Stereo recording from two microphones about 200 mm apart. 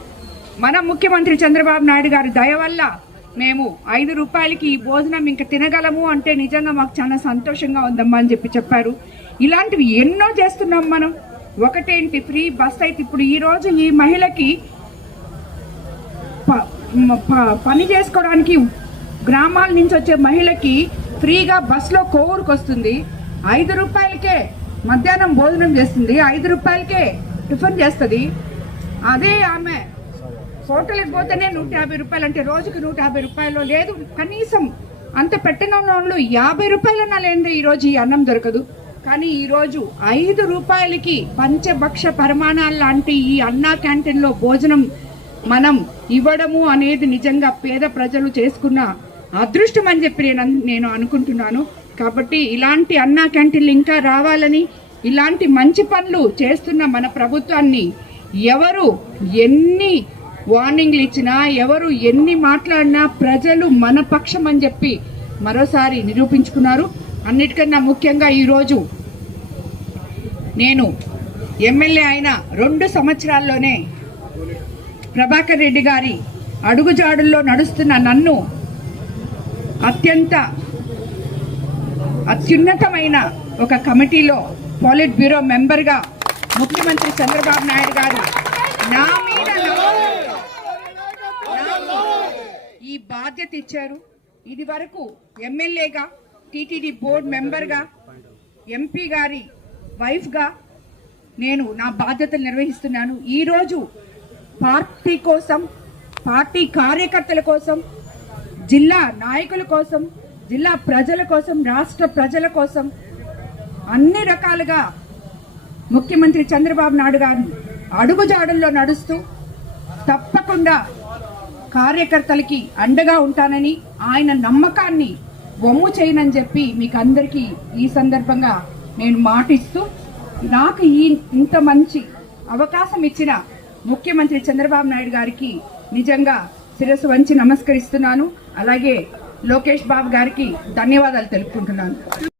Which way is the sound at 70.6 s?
55° left (ahead or behind).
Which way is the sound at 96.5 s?
55° left (ahead or behind).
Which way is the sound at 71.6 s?
55° left (ahead or behind).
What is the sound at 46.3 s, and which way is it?
A woman's voice, 50° left (ahead or behind).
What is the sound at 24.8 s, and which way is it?
A woman's voice, 60° left (ahead or behind).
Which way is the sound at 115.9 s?
50° left (ahead or behind).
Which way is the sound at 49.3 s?
55° left (ahead or behind).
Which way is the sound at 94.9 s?
55° left (ahead or behind).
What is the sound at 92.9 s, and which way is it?
A man's voice, 55° left (ahead or behind).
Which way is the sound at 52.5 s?
50° left (ahead or behind).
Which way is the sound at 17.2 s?
55° left (ahead or behind).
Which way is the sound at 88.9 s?
55° left (ahead or behind).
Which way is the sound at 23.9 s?
60° left (ahead or behind).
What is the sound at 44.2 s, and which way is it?
A woman's voice, 55° left (ahead or behind).